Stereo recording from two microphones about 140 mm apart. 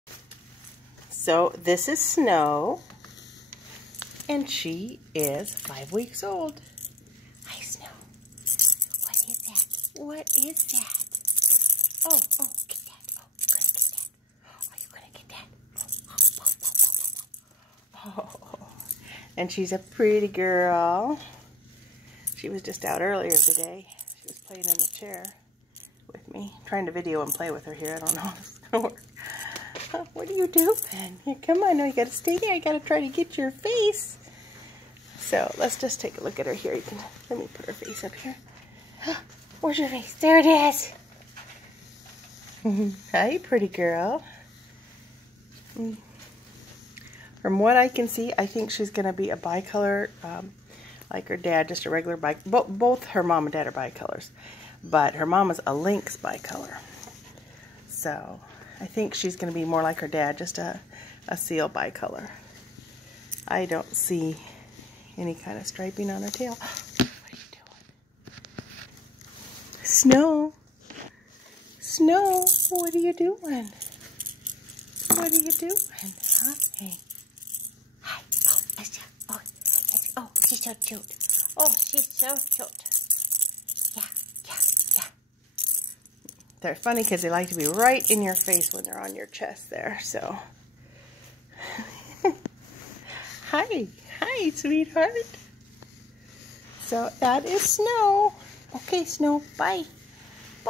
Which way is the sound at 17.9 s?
Centre (ahead or behind).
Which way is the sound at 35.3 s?
5° right (ahead or behind).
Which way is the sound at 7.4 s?
5° right (ahead or behind).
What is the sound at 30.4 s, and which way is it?
Speech, 20° right (ahead or behind).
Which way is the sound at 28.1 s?
15° right (ahead or behind).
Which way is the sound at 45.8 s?
15° right (ahead or behind).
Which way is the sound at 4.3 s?
5° right (ahead or behind).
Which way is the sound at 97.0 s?
Centre (ahead or behind).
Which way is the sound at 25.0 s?
15° right (ahead or behind).